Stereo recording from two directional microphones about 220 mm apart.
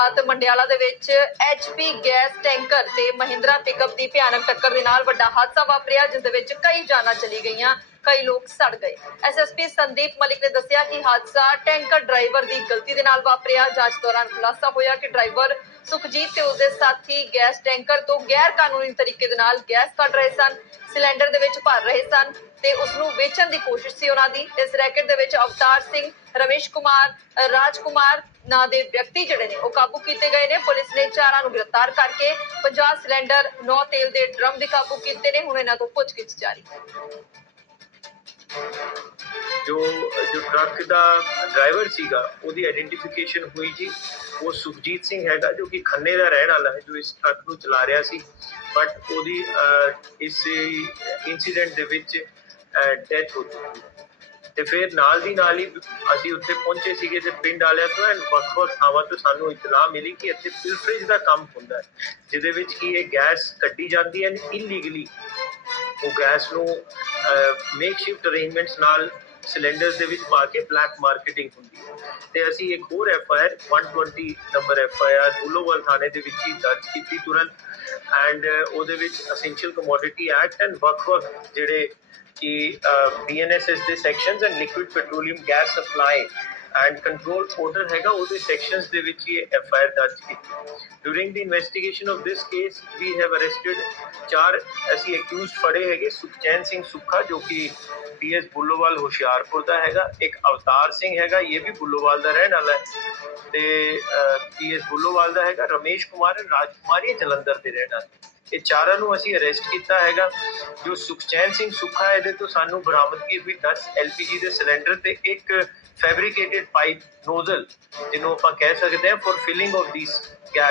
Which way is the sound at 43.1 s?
10° left (ahead or behind).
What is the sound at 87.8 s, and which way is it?
Speech, 30° left (ahead or behind).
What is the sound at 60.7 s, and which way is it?
Speech, 15° left (ahead or behind).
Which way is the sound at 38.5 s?
10° left (ahead or behind).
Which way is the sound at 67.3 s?
15° left (ahead or behind).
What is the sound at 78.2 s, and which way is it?
Speech, 10° left (ahead or behind).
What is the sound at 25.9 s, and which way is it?
A woman's voice, 10° left (ahead or behind).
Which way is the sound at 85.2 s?
10° left (ahead or behind).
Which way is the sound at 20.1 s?
10° left (ahead or behind).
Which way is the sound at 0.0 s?
10° left (ahead or behind).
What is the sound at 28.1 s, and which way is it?
A woman's voice, 10° left (ahead or behind).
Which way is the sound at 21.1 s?
10° left (ahead or behind).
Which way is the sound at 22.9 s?
10° left (ahead or behind).